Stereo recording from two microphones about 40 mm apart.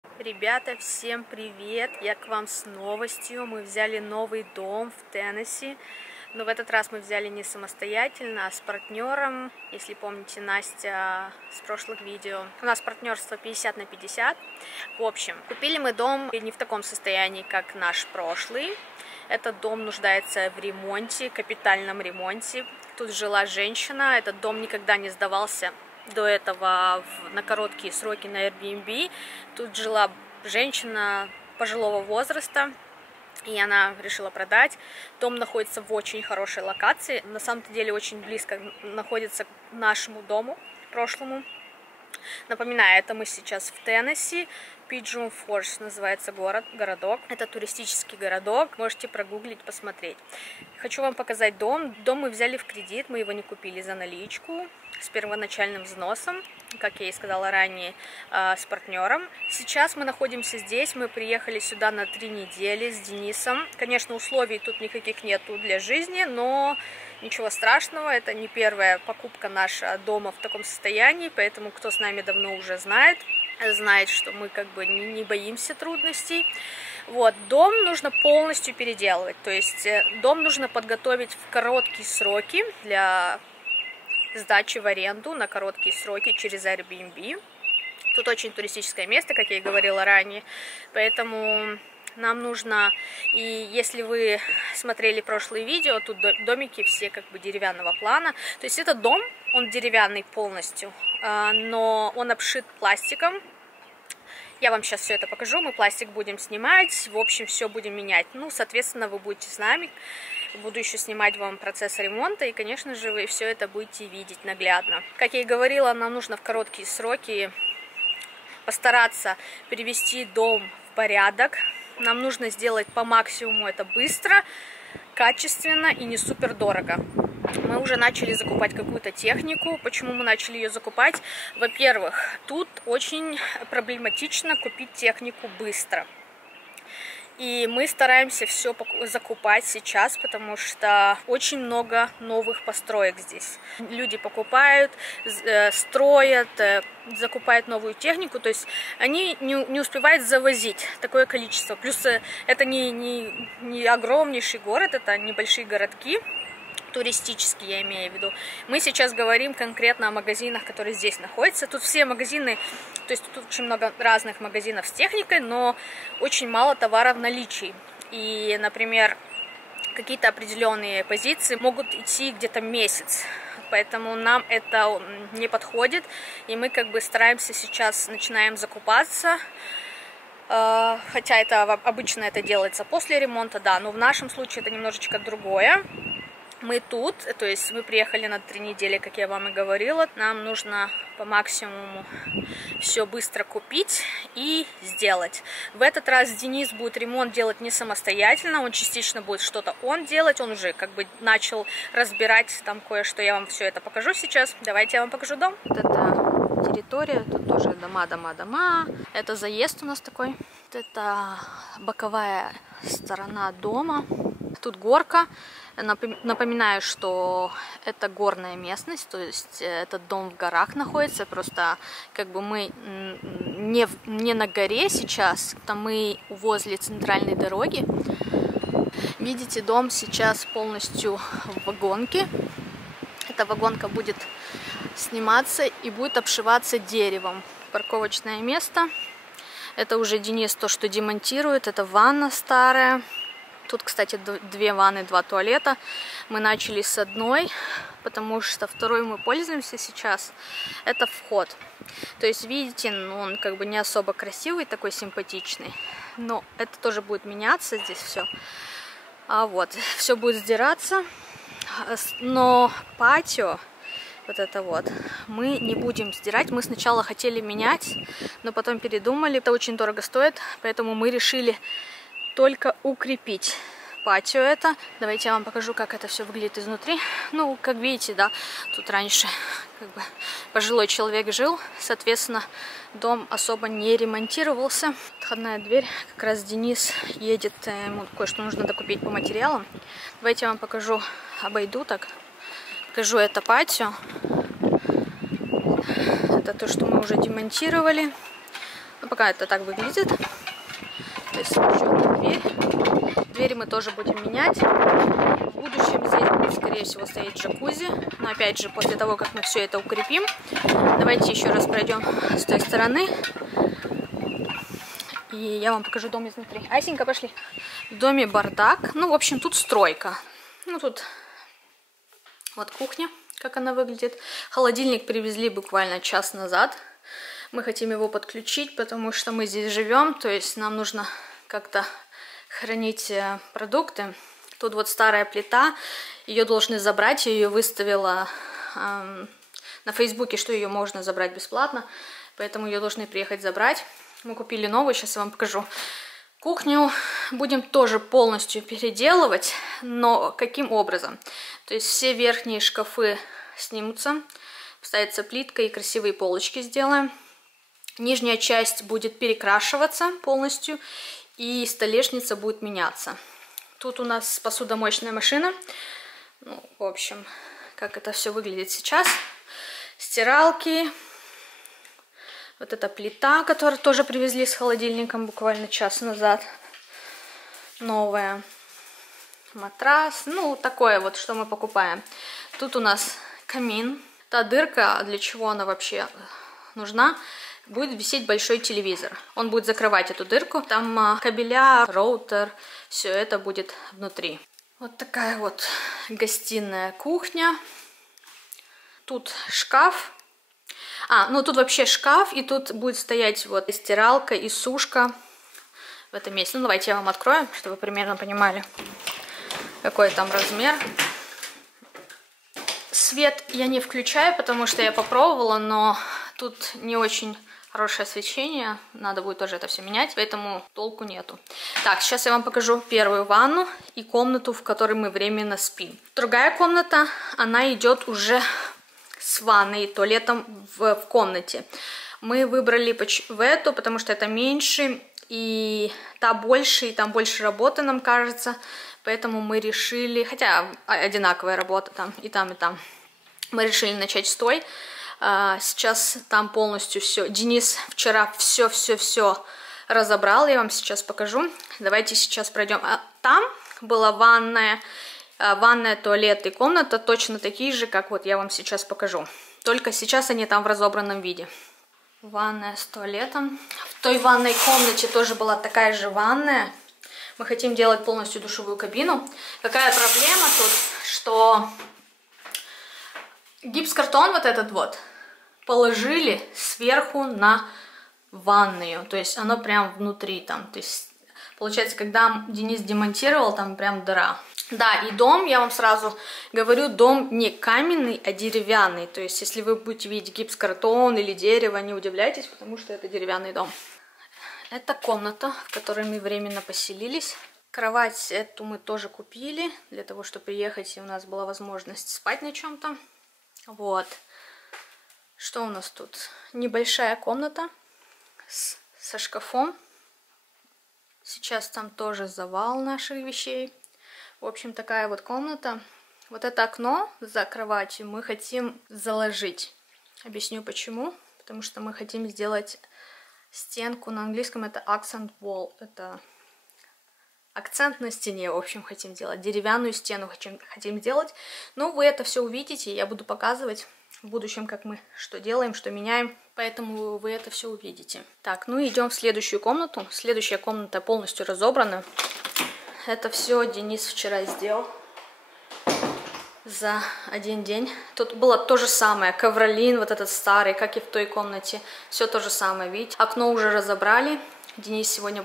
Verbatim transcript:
Ребята, всем привет! Я к вам с новостью. Мы взяли новый дом в Теннесси. Но в этот раз мы взяли не самостоятельно, а с партнером. Если помните, Настя с прошлых видео. У нас партнерство пятьдесят на пятьдесят. В общем, купили мы дом не в таком состоянии, как наш прошлый. Этот дом нуждается в ремонте, капитальном ремонте. Тут жила женщина. Этот дом никогда не сдавался до этого в, на короткие сроки на Airbnb. Тут жила женщина пожилого возраста, и она решила продать. Дом находится в очень хорошей локации. На самом-то деле очень близко находится к нашему дому прошлому. Напоминаю, это мы сейчас в Теннесси. Pigeon Forge называется город, городок. Это туристический городок. Можете прогуглить, посмотреть. Хочу вам показать дом. Дом мы взяли в кредит, мы его не купили за наличку, с первоначальным взносом, как я и сказала ранее, с партнером. Сейчас мы находимся здесь. Мы приехали сюда на три недели с Денисом. Конечно, условий тут никаких нету для жизни, но ничего страшного. Это не первая покупка наша дома в таком состоянии, поэтому кто с нами давно уже знает, знает, что мы как бы не, не боимся трудностей. Вот, дом нужно полностью переделывать, то есть дом нужно подготовить в короткие сроки для сдачи в аренду на короткие сроки через Airbnb. Тут очень туристическое место, как я и говорила ранее, поэтому нам нужно, и если вы смотрели прошлые видео, тут домики все как бы деревянного плана, то есть этот дом, он деревянный полностью, но он обшит пластиком. Я вам сейчас все это покажу, мы пластик будем снимать, в общем, все будем менять. Ну, соответственно, вы будете с нами, буду еще снимать вам процесс ремонта, и, конечно же, вы все это будете видеть наглядно. Как я и говорила, нам нужно в короткие сроки постараться привести дом в порядок. Нам нужно сделать по максимуму это быстро, качественно и не супер дорого. Мы уже начали закупать какую-то технику. Почему мы начали ее закупать? Во-первых, тут очень проблематично купить технику быстро. И мы стараемся все закупать сейчас, потому что очень много новых построек здесь. Люди покупают, строят, закупают новую технику, то есть они не, не успевают завозить такое количество. Плюс это не, не, не огромнейший город, это небольшие городки. Туристические, я имею в виду. Мы сейчас говорим конкретно о магазинах, которые здесь находятся. Тут все магазины, то есть тут очень много разных магазинов с техникой, но очень мало товаров в наличии. И, например, какие-то определенные позиции могут идти где-то месяц. Поэтому нам это не подходит. И мы как бы стараемся сейчас, начинаем закупаться. Хотя это обычно это делается после ремонта, да, но в нашем случае это немножечко другое. Мы тут, то есть мы приехали на три недели, как я вам и говорила. Нам нужно по максимуму все быстро купить и сделать. В этот раз Денис будет ремонт делать не самостоятельно, он частично будет что-то он делать. Он уже как бы начал разбирать там кое-что. Я вам все это покажу сейчас. Давайте я вам покажу дом. Вот это территория, тут тоже дома, дома, дома. Это заезд у нас такой. Вот это боковая сторона дома. Тут горка. Напоминаю, что это горная местность, то есть этот дом в горах находится, просто как бы мы не, в, не на горе сейчас, там мы возле центральной дороги. Видите, дом сейчас полностью в вагонке. Эта вагонка будет сниматься и будет обшиваться деревом. Парковочное место. Это уже Денис то, что демонтирует, это ванна старая. Тут, кстати, две ванны, два туалета. Мы начали с одной, потому что второй мы пользуемся сейчас. Это вход. То есть, видите, ну, он как бы не особо красивый, такой симпатичный. Но это тоже будет меняться здесь все. А вот, все будет сдираться. Но патио, вот это вот, мы не будем сдирать. Мы сначала хотели менять, но потом передумали. Это очень дорого стоит, поэтому мы решили только укрепить патио это. Давайте я вам покажу, как это все выглядит изнутри. Ну, как видите, да, тут раньше как бы пожилой человек жил, соответственно, дом особо не ремонтировался. Входная дверь, как раз Денис едет, ему кое-что нужно докупить по материалам. Давайте я вам покажу, обойду так. Покажу это патио. Это то, что мы уже демонтировали. Но пока это так выглядит. То есть еще одна дверь. Двери мы тоже будем менять. В будущем здесь будет, скорее всего, стоять джакузи. Но опять же, после того, как мы все это укрепим, давайте еще раз пройдем с той стороны. И я вам покажу дом изнутри. Асенька, пошли. В доме бардак. Ну, в общем, тут стройка. Ну, тут вот кухня, как она выглядит. Холодильник привезли буквально час назад. Мы хотим его подключить, потому что мы здесь живем. То есть нам нужно как-то хранить продукты. Тут вот старая плита. Ее должны забрать. Я ее выставила эм, на Фейсбуке, что ее можно забрать бесплатно. Поэтому ее должны приехать забрать. Мы купили новую, сейчас я вам покажу. Кухню будем тоже полностью переделывать, но каким образом? То есть все верхние шкафы снимутся, вставится плитка и красивые полочки сделаем. Нижняя часть будет перекрашиваться полностью, и столешница будет меняться. Тут у нас посудомоечная машина. Ну, в общем, как это все выглядит сейчас. Стиралки. Вот эта плита, которую тоже привезли с холодильником буквально час назад. Новая. Матрас. Ну, такое вот, что мы покупаем. Тут у нас камин. Та дырка, для чего она вообще нужна, будет висеть большой телевизор. Он будет закрывать эту дырку. Там кабеля, роутер, все это будет внутри. Вот такая вот гостиная кухня. Тут шкаф. А, ну тут вообще шкаф, и тут будет стоять вот стиралка и сушка в этом месте. Ну давайте я вам открою, чтобы вы примерно понимали, какой там размер. Свет я не включаю, потому что я попробовала, но тут не очень хорошее освещение. Надо будет тоже это все менять, поэтому толку нету. Так, сейчас я вам покажу первую ванну и комнату, в которой мы временно спим. Другая комната, она идет уже с ванной и туалетом в, в комнате. Мы выбрали в эту, потому что это меньше, и та больше, и там больше работы, нам кажется. Поэтому мы решили, хотя одинаковая работа там и там, и там, мы решили начать с той. Сейчас там полностью все. Денис вчера все-все-все разобрал, я вам сейчас покажу. Давайте сейчас пройдем. А там была ванная. Ванная, туалет и комната точно такие же, как вот я вам сейчас покажу. Только сейчас они там в разобранном виде. Ванная с туалетом. В той ванной комнате тоже была такая же ванная. Мы хотим делать полностью душевую кабину. Какая проблема тут, что гипс-картон вот этот вот положили сверху на ванную. То есть оно прям внутри там. То есть получается, когда Денис демонтировал, там прям дыра. Да, и дом, я вам сразу говорю, дом не каменный, а деревянный. То есть, если вы будете видеть гипс-картон или дерево, не удивляйтесь, потому что это деревянный дом. Это комната, в которой мы временно поселились. Кровать эту мы тоже купили, для того, чтобы приехать, и у нас была возможность спать на чем-то. Вот. Что у нас тут? Небольшая комната с, со шкафом. Сейчас там тоже завал наших вещей. В общем, такая вот комната. Вот это окно за кроватью мы хотим заложить. Объясню почему. Потому что мы хотим сделать стенку. На английском это accent wall. Это акцент на стене, в общем, хотим делать. Деревянную стену хотим, хотим сделать. Но вы это все увидите. Я буду показывать в будущем, как мы что делаем, что меняем. Поэтому вы это все увидите. Так, ну идем в следующую комнату. Следующая комната полностью разобрана. Это все Денис вчера сделал за один день. Тут было то же самое. Ковролин вот этот старый, как и в той комнате. Все то же самое, видите. Окно уже разобрали. Денис сегодня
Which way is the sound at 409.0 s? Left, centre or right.
Centre.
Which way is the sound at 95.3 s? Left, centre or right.
Centre.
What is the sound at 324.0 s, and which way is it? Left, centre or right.
Speech, centre.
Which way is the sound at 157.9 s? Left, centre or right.
Right.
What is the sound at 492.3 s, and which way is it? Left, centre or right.
Speech, right.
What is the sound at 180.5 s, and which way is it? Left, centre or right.
Speech, centre.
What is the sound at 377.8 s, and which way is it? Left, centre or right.
Speech, centre.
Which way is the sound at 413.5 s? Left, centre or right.
Centre.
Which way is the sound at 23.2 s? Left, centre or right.
Centre.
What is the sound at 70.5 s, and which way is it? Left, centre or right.
Speech, centre.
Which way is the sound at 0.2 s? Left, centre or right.
Centre.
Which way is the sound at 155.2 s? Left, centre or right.
Centre.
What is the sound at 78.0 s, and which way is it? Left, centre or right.
Speech, centre.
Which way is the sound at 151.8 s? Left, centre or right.
Centre.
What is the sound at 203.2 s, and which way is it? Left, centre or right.
Speech, right.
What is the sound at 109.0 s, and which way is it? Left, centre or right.
Speech, right.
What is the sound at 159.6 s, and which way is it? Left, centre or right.
Speech, right.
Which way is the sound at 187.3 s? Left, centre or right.
Centre.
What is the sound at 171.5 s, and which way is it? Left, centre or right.
Speech, right.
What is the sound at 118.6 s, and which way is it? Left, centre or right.
A woman's voice, centre.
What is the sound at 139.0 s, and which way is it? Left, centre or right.
Speech, centre.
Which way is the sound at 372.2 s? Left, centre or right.
Centre.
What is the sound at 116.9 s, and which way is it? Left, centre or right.
A woman's voice, centre.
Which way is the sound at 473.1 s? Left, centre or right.
Centre.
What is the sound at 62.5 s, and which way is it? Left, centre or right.
Speech, centre.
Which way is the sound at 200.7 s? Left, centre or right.
Right.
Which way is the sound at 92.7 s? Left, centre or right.
Centre.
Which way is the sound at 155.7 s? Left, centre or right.
Centre.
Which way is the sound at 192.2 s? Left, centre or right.
Centre.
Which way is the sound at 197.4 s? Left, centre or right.
Centre.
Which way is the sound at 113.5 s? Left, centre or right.
Centre.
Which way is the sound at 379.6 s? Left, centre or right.
Centre.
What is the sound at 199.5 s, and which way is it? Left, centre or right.
Speech, right.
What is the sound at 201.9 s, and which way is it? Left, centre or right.
Speech, centre.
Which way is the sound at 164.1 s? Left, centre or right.
Centre.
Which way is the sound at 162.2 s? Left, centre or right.
Centre.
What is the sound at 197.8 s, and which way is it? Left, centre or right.
Speech, centre.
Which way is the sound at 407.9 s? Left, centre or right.
Centre.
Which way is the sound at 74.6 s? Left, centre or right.
Centre.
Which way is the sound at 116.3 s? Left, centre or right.
Right.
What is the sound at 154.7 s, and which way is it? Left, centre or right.
Speech, right.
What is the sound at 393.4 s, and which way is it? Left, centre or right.
Speech, centre.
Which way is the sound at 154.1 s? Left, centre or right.
Centre.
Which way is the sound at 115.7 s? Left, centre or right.
Centre.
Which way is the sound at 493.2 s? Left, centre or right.
Centre.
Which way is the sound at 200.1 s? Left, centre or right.
Centre.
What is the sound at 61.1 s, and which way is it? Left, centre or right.
Speech, centre.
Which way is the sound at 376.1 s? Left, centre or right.
Left.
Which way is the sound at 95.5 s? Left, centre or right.
Centre.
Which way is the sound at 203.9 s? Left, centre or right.
Centre.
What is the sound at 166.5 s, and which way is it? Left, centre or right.
Speech, centre.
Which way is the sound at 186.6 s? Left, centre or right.
Right.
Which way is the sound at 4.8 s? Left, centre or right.
Centre.